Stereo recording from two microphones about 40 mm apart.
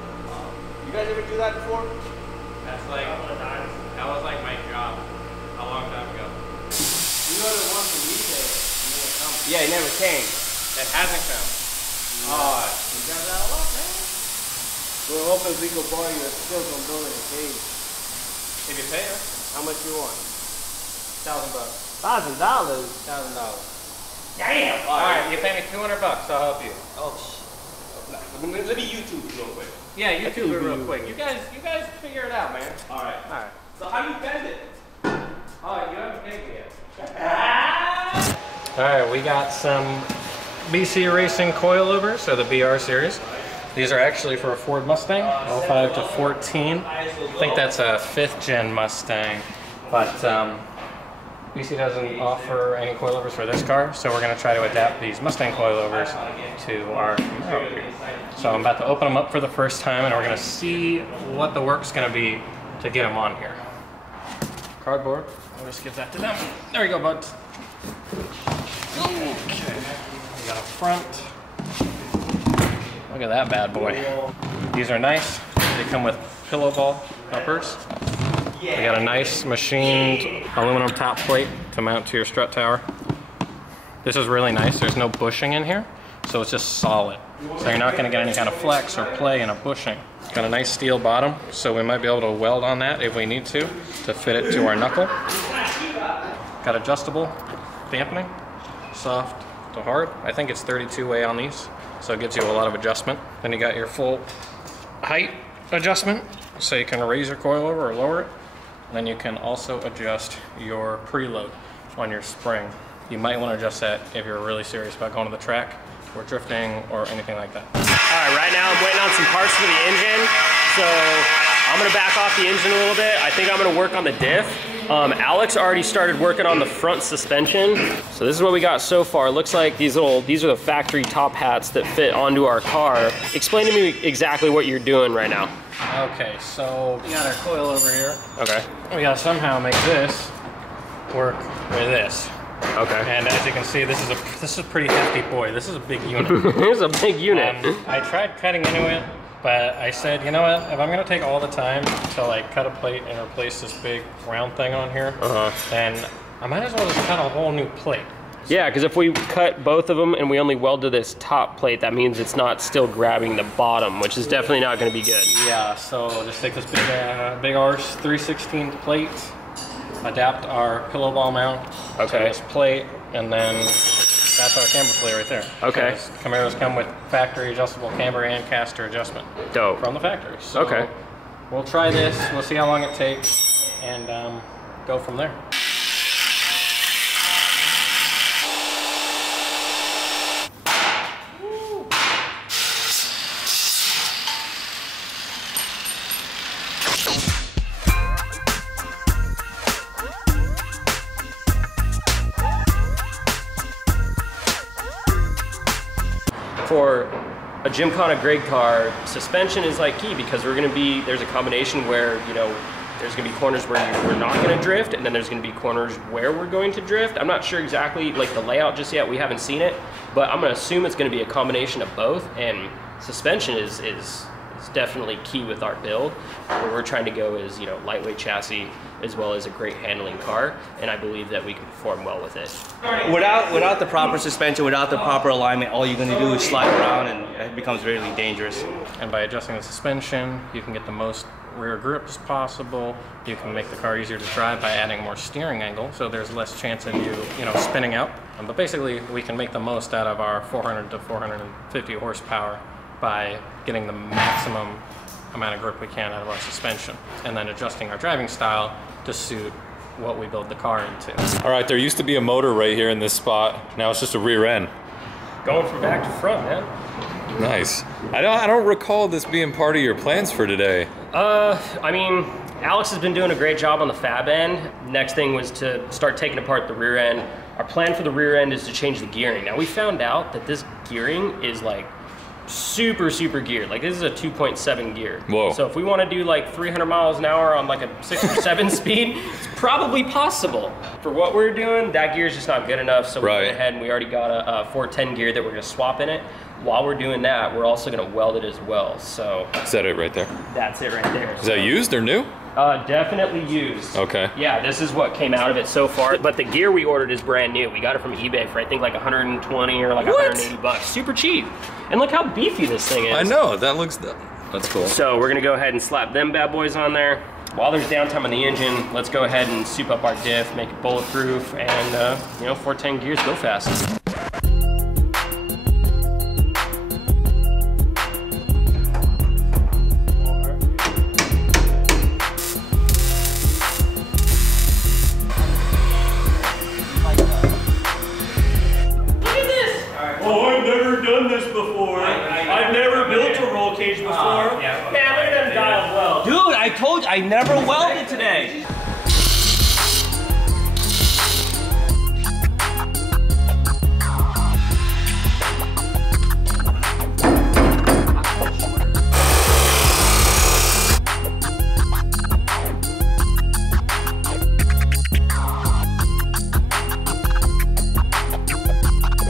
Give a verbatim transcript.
Um, you guys ever do that before? That's like, that was like my job a long time ago. You know the one from eBay, he never come. Yeah, it never came. It hasn't come. Oh, you got that a lot, man. We're hoping we can borrow your skills on building a cage. If you pay us, how much you want? Thousand bucks. Thousand dollars? Thousand dollars. Damn! All right, you pay me two hundred bucks, so I'll help you. Oh shit. Let, let me YouTube real quick. Yeah, YouTube it real you. quick. You guys, you guys figure it out, man. All right. All right. So how do you bend it? Oh, you haven't bent it yet. All right, we got some B C Racing coilovers, so the B R series. These are actually for a Ford Mustang, oh five to fourteen. I think that's a fifth gen Mustang, but um, B C doesn't offer any coilovers for this car, so we're going to try to adapt these Mustang coilovers to our Camaro here. So I'm about to open them up for the first time, and we're going to see what the work's going to be to get them on here. Cardboard, I'll just give that to them. There you go, bud. Okay, we got a front. Look at that bad boy. These are nice. They come with pillow ball uppers. We got a nice machined aluminum top plate to mount to your strut tower. This is really nice. There's no bushing in here, so it's just solid. So you're not going to get any kind of flex or play in a bushing. Got a nice steel bottom, so we might be able to weld on that if we need to, to fit it to our knuckle. Got adjustable dampening, soft to hard. I think it's thirty-two way on these, so it gives you a lot of adjustment. Then you got your full height adjustment, so you can raise your coilover or lower it. Then you can also adjust your preload on your spring. You might want to adjust that if you're really serious about going to the track or drifting or anything like that. All right, right now I'm waiting on some parts for the engine. So I'm gonna back off the engine a little bit. I think I'm gonna work on the diff. Um, Alex already started working on the front suspension. So this is what we got so far. It looks like these little, these are the factory top hats that fit onto our car. Explain to me exactly what you're doing right now. Okay, so we got our coil over here. Okay. We gotta somehow make this work with this. Okay. And as you can see, this is a this is a pretty hefty boy. This is a big unit. This is a big unit. Um, I tried cutting into it, but I said, you know what? If I'm gonna take all the time to like cut a plate and replace this big round thing on here, uh-huh. then I might as well just cut a whole new plate. So yeah, because if we cut both of them and we only weld to this top plate, that means it's not still grabbing the bottom, which is definitely not going to be good. Yeah, so just take this big, uh, big arse three sixteenths plate, adapt our pillow ball mount okay. to this plate, and then that's our camber plate right there. Okay. So Camaros come with factory adjustable camber and caster adjustment. Dope. From the factory. So okay. We'll try this. We'll see how long it takes, and um, go from there. For a Gymkhana grade car, suspension is like key because we're going to be, there's a combination where, you know, there's going to be corners where you, we're not going to drift, and then there's going to be corners where we're going to drift. I'm not sure exactly like the layout just yet, we haven't seen it, but I'm going to assume it's going to be a combination of both, and suspension is, is, is definitely key with our build. Where we're trying to go is, you know, lightweight chassis as well as a great handling car, and I believe that we can perform well with it. Without without the proper suspension, without the proper alignment, all you're going to do is slide around, and it becomes really dangerous. And by adjusting the suspension, you can get the most rear grip as possible. You can make the car easier to drive by adding more steering angle, so there's less chance of you, you know, spinning out. Um, but basically, we can make the most out of our four hundred to four hundred fifty horsepower by getting the maximum amount of grip we can out of our suspension, and then adjusting our driving style to suit what we build the car into. All right, there used to be a motor right here in this spot. Now it's just a rear end. Going from back to front, man. Nice. I don't, I don't recall this being part of your plans for today. Uh, I mean, Alex has been doing a great job on the fab end. Next thing was to start taking apart the rear end. Our plan for the rear end is to change the gearing. Now we found out that this gearing is like super super geared. Like this is a two point seven gear. Whoa. So if we want to do like three hundred miles an hour on like a six or seven speed, it's probably possible. For what we're doing, that gear is just not good enough, so right. we went ahead and we already got a, a four ten gear that we're going to swap in it. While we're doing that, we're also going to weld it as well. So is that it right there? That's it right there. Is so, that used or new? Uh, definitely used. Okay. Yeah, this is what came out of it so far. But the gear we ordered is brand new. We got it from eBay for I think like one hundred twenty or like what? one hundred eighty bucks. Super cheap. And look how beefy this thing is. I know, that looks, that's cool. So we're gonna go ahead and slap them bad boys on there. While there's downtime on the engine, let's go ahead and soup up our diff, make it bulletproof, and uh, you know, four ten gears go fast. I told you, I never welded today.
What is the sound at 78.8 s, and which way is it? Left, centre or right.
A man's voice, centre.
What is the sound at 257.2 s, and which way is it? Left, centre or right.
Speech, centre.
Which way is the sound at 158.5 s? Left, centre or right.
Centre.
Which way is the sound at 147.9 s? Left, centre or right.
Centre.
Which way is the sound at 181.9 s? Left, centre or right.
Centre.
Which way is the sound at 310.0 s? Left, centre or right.
Centre.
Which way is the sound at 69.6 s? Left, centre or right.
Centre.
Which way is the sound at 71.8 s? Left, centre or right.
Centre.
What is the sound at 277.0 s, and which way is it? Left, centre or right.
A woman's voice, centre.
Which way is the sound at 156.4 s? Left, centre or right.
Centre.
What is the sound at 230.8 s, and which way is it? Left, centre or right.
A man's voice, centre.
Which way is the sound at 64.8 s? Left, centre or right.
Left.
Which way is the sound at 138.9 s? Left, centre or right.
Left.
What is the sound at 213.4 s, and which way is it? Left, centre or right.
Speech, centre.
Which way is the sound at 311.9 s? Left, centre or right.
Centre.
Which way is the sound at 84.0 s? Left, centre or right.
Left.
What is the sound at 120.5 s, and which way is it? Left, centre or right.
Speech, centre.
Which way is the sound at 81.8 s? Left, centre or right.
Left.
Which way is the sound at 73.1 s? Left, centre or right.
Left.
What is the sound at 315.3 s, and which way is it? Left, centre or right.
Speech, right.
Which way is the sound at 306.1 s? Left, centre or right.
Right.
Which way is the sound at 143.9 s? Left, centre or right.
Centre.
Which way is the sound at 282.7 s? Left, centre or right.
Centre.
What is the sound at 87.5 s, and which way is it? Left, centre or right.
A man's voice, centre.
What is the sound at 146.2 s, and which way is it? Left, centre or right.
A man's voice, centre.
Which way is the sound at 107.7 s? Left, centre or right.
Centre.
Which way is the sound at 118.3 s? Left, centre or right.
Centre.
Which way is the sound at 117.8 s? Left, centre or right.
Centre.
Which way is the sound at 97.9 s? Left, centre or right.
Centre.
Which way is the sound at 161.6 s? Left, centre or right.
Centre.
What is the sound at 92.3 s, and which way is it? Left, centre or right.
A man's voice, centre.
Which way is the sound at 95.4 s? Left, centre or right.
Centre.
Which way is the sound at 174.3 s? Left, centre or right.
Centre.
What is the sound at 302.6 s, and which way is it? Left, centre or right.
A man's voice, left.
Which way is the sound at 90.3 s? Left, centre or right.
Centre.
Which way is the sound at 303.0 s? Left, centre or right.
Centre.